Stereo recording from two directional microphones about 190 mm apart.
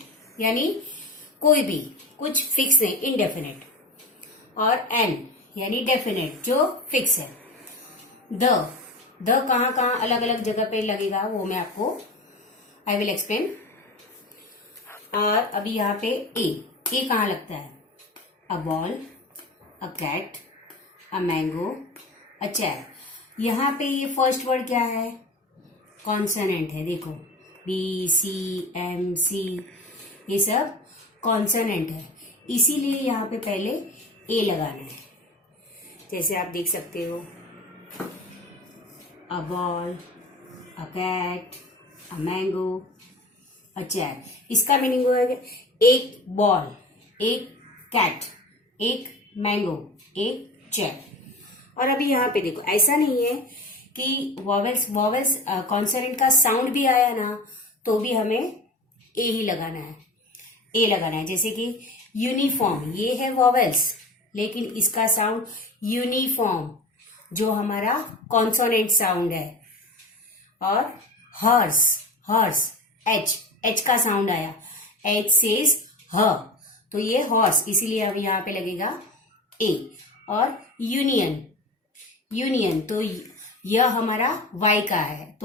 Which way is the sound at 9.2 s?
40° left (ahead or behind).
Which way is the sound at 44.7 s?
45° left (ahead or behind).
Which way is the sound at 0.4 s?
45° left (ahead or behind).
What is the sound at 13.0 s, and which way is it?
A woman's voice, 45° left (ahead or behind).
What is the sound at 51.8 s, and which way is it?
A woman's voice, 50° left (ahead or behind).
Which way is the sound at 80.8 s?
45° left (ahead or behind).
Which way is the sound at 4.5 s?
45° left (ahead or behind).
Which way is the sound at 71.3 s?
45° left (ahead or behind).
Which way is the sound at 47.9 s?
35° left (ahead or behind).